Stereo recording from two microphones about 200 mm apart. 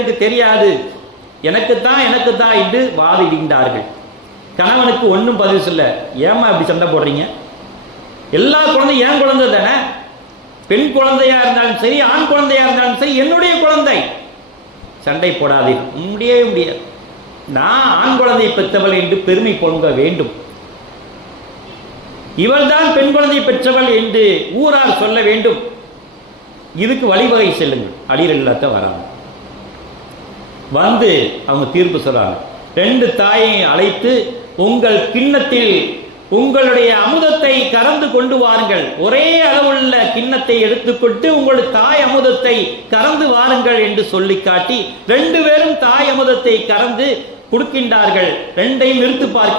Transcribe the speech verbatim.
தெரியாது, எனக்கு தான் எனக்கு தான் என்று வாதிடுகின்றார்கள். கணவனுக்கு ஒன்றும் பதில் சொல்ல, ஏமா இப்படி சண்டை போடுறீங்க? எல்லா குழந்தையும் என் குழந்தை தானே, பெண் குழந்தையா இருந்தாலும் சரி ஆண் குழந்தையா இருந்தாலும் சரி என்னுடைய குழந்தை, சண்டை போடாதே. முடியவே முடியாது. நான் ஆண் குழந்தையை பெற்றவள் என்று பெருமை பொங்க வேண்டும், இவள் தான் பெண் குழந்தையை பெற்றவள் என்று ஊரார் சொல்ல வேண்டும். இதுக்கு வழிவகை செல்லுங்கள். அலி ரலியல்லாஹு வராங்க, வந்து அவங்க தீர்ப்பு சொல்றாங்க. ரெண்டு தாயை அழைத்து உங்கள் கிண்ணத்தில் உங்களுடைய அமுதத்தை கறந்து கொண்டு வாருங்கள், ஒரே அளவுள்ள கிண்ணத்தை எடுத்துக்கொண்டு உங்களுடைய தாய் அமுதத்தை கறந்து வாருங்கள் என்று சொல்லி காட்டி ரெண்டு பேரும் தாய் அமுதத்தை கறந்து கொடுக்கின்றார்கள். ரெண்டையும் நிறுத்து பார்க்க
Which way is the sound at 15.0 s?
70° right (ahead or behind).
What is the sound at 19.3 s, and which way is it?
A man's voice, 60° right (ahead or behind).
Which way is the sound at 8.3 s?
65° right (ahead or behind).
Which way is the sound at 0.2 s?
65° right (ahead or behind).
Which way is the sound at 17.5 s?
70° right (ahead or behind).